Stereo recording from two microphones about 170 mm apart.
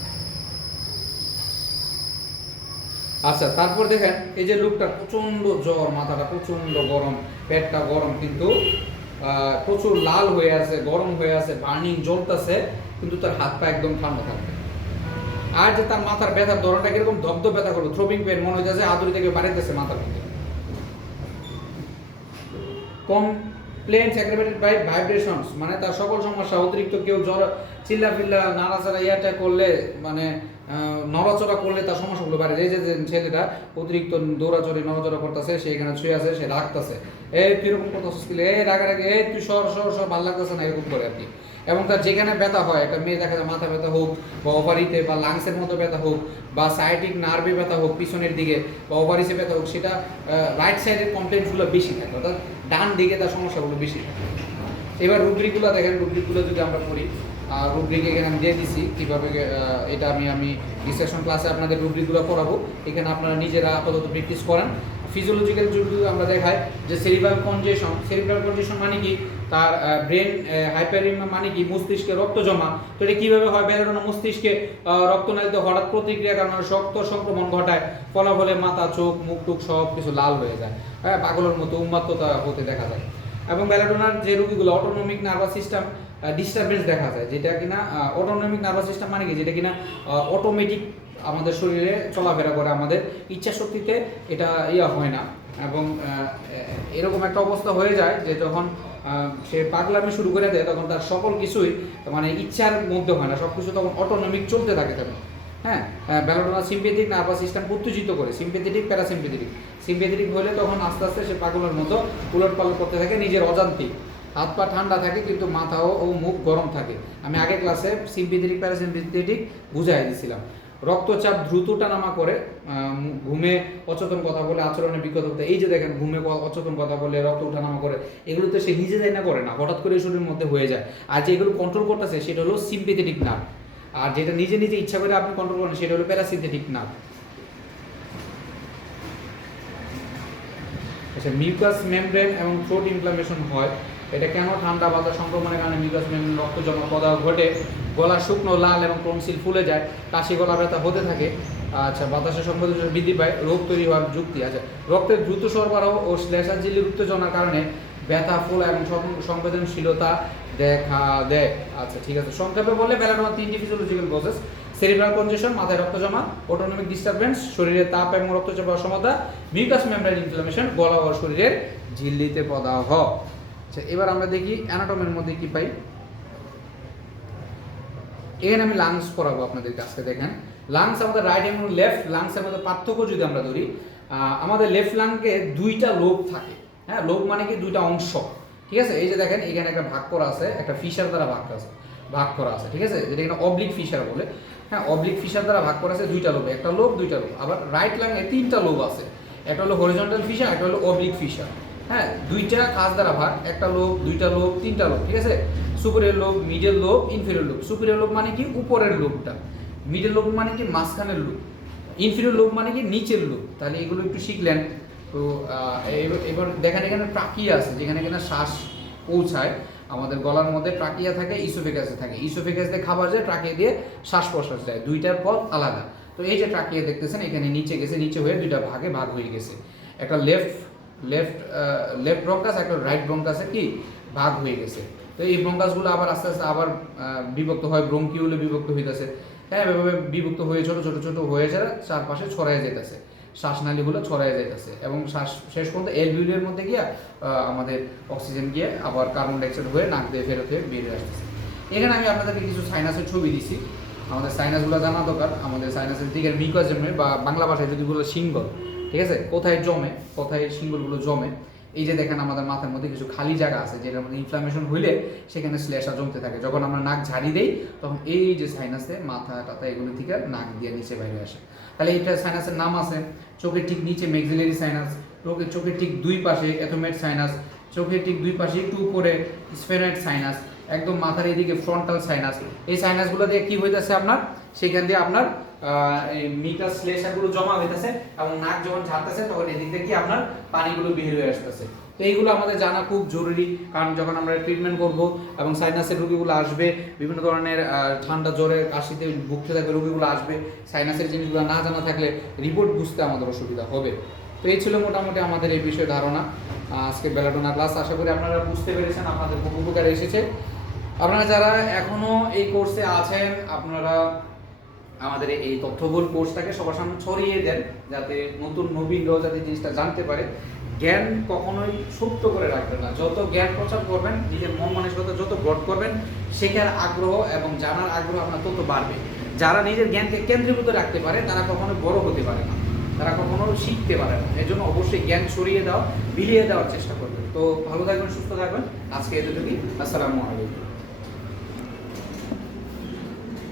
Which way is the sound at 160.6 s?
30° left (ahead or behind).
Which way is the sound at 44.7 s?
40° left (ahead or behind).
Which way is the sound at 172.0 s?
20° left (ahead or behind).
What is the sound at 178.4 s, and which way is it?
A man's voice, 25° left (ahead or behind).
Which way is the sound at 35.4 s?
35° left (ahead or behind).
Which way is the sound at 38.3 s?
30° left (ahead or behind).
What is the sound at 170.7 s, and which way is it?
Speech, 40° left (ahead or behind).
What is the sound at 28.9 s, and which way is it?
Speech, 25° left (ahead or behind).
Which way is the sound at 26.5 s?
40° left (ahead or behind).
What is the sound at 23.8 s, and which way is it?
A man's voice, 35° left (ahead or behind).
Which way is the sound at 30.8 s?
45° left (ahead or behind).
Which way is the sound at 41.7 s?
30° left (ahead or behind).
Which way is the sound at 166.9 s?
35° left (ahead or behind).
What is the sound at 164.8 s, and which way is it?
Speech, 35° left (ahead or behind).